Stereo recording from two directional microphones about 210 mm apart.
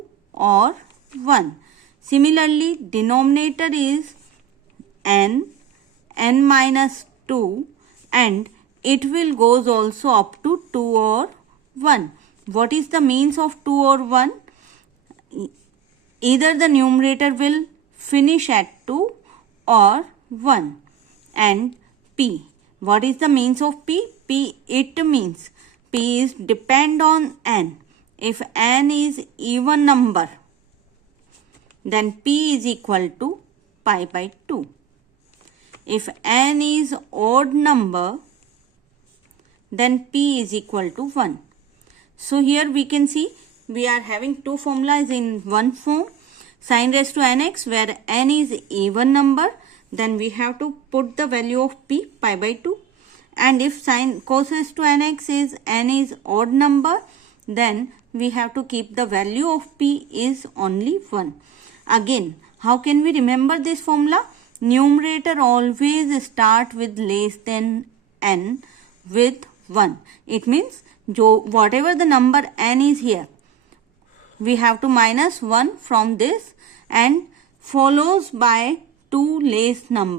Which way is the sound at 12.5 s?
35° right (ahead or behind).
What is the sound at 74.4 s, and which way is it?
Speech, 35° right (ahead or behind).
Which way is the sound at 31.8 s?
35° right (ahead or behind).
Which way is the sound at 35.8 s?
35° right (ahead or behind).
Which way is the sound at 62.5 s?
35° right (ahead or behind).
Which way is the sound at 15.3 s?
35° right (ahead or behind).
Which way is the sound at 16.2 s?
35° right (ahead or behind).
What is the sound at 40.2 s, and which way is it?
Speech, 30° right (ahead or behind).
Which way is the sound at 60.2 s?
30° right (ahead or behind).